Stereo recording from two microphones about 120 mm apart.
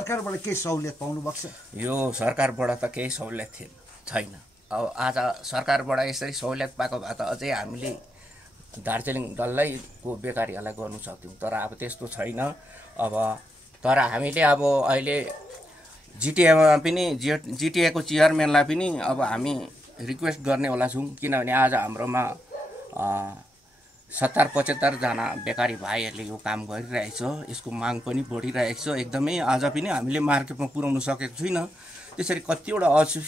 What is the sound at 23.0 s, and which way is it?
Dog, 20° right (ahead or behind).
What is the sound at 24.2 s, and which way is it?
Speech, 10° right (ahead or behind).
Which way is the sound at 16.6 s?
5° right (ahead or behind).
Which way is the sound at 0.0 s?
15° left (ahead or behind).